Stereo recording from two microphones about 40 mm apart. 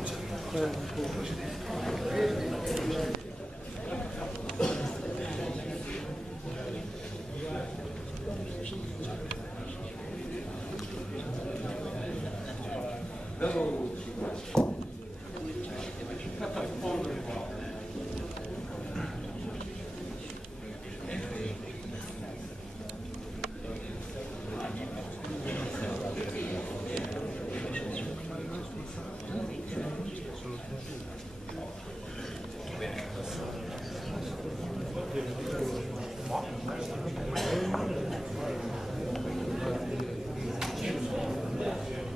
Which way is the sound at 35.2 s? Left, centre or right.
Centre.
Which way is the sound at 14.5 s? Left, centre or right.
Centre.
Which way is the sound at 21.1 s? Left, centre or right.
Left.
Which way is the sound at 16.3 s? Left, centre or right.
Centre.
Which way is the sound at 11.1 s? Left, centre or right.
Left.